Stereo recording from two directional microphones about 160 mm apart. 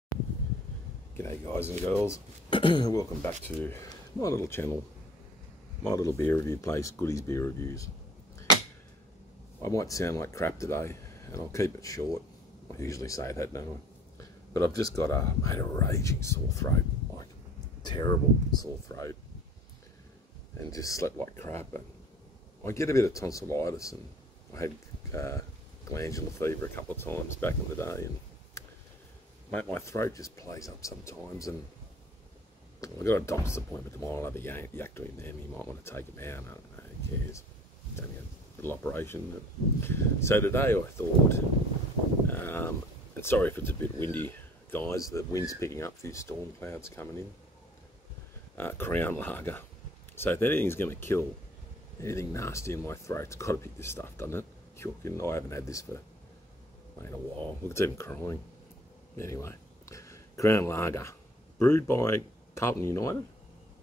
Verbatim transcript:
G'day guys and girls, welcome back to my little channel, my little beer review place, Goodies Beer Reviews. I might sound like crap today, and I'll keep it short. I usually say that, don't I? But I've just got a, made a raging sore throat, like terrible sore throat, and just slept like crap. And I get a bit of tonsillitis, and I had uh, glandular fever a couple of times back in the day, and mate, my throat just plays up sometimes, and I've got a doctor's appointment tomorrow. I'll have a yak, yak to him then. He might want to take him out. I don't know, who cares? It's only a little operation. So today I thought, um, and sorry if it's a bit windy, guys, the wind's picking up, a few storm clouds coming in. Uh, Crown Lager. So if anything's going to kill anything nasty in my throat, it's got to be this stuff, doesn't it? I haven't had this for mate, a while. Look, it's even crying. Anyway, Crown Lager, brewed by Carlton United.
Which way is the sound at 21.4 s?
15° left (ahead or behind).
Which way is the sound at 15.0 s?
20° left (ahead or behind).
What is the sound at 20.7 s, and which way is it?
Speech, 20° left (ahead or behind).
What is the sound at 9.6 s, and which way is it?
Speech, 20° left (ahead or behind).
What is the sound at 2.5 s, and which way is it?
Speech, 30° left (ahead or behind).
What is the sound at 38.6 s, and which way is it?
Speech, 15° left (ahead or behind).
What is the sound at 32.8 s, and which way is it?
Speech, 15° left (ahead or behind).